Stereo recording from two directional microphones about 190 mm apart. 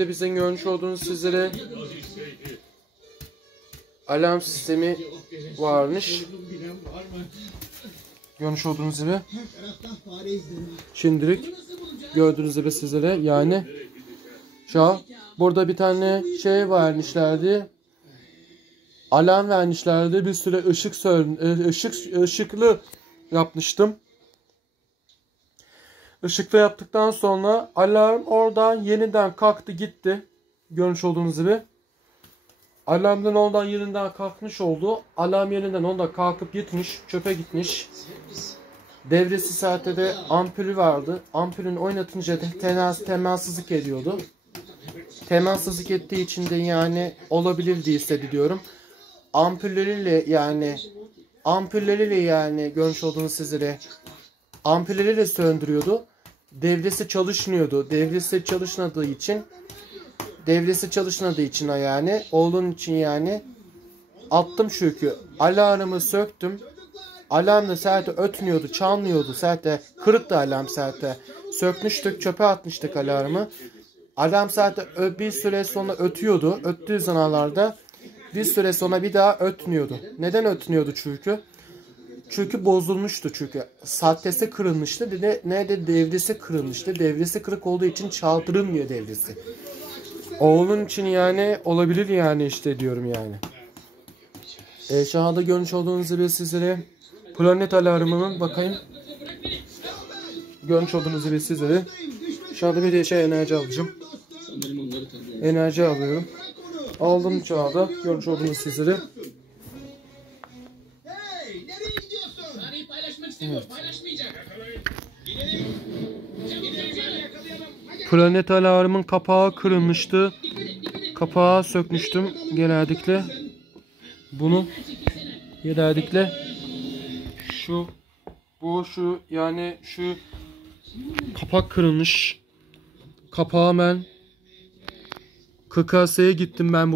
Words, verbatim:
Bizden görmüş olduğunuz sizlere alarm sistemi varmış. Görmüş olduğunuz gibi. Şimdilik gördüğünüz gibi sizlere yani şu an burada bir tane şey vermişlerdi. Alarm vermişlerdi. Bir süre ışık ışık ışıklı yapmıştım. Işıkta yaptıktan sonra alarm oradan yeniden kalktı gitti. Görmüş olduğunuz gibi. Alarmdan ondan yeniden kalkmış oldu. Alarm yeniden ondan kalkıp gitmiş. Çöpe gitmiş. Devresi saatte de ampulü vardı. Ampulün oynatınca da temas, temassızlık ediyordu. Temassızlık ettiği için de yani olabilir diye hissediyorum. Ampulleriyle yani ampulleriyle yani görmüş olduğunuz sizlere ampulleriyle söndürüyordu. Devresi çalışmıyordu. Devresi çalışmadığı için devresi çalışmadığı için yani oğlun için yani attım çünkü alarmı söktüm. Alarm da saatte ötmüyordu, çalmıyordu. Saatte kırıktı alarm saatte. Sökmüştük, çöpe atmıştık alarmı. Alarm saatte bir süre sonra ötüyordu. Öttüğü zamanlarda bir süre sonra bir daha ötmüyordu. Neden ötmüyordu çünkü? Çünkü bozulmuştu çünkü. Sahtesi kırılmıştı. Bir de ne de devresi kırılmıştı. Devresi kırık olduğu için çaldırılmıyor devresi. Oğlun için yani olabilir yani işte diyorum yani. E, şu anda görmüş olduğunuz gibi sizlere planet alarmımın bakayım. Görmüş olduğunuz gibi sizlere. Şu anda bir de şey enerji alacağım. Enerji alıyorum. Aldım şu anda. Görmüş olduğunuz sizlere. Evet. Planet alarmın kapağı kırılmıştı. Kapağı sökmüştüm genellikle. Bunu genellikle şu bu şu yani şu kapak kırılmış. Kapağı ben K K S'ye gittim ben bu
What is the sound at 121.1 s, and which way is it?
Speech, centre (ahead or behind).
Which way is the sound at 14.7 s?
25° right (ahead or behind).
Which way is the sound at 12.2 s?
30° right (ahead or behind).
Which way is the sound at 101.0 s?
10° right (ahead or behind).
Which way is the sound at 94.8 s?
20° right (ahead or behind).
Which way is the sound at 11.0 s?
15° right (ahead or behind).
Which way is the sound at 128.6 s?
Centre (ahead or behind).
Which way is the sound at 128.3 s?
5° left (ahead or behind).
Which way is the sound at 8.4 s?
10° right (ahead or behind).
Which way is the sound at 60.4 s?
15° right (ahead or behind).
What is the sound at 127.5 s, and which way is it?
Music, centre (ahead or behind).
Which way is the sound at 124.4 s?
20° left (ahead or behind).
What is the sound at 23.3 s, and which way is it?
A man's voice, 15° right (ahead or behind).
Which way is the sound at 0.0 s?
15° right (ahead or behind).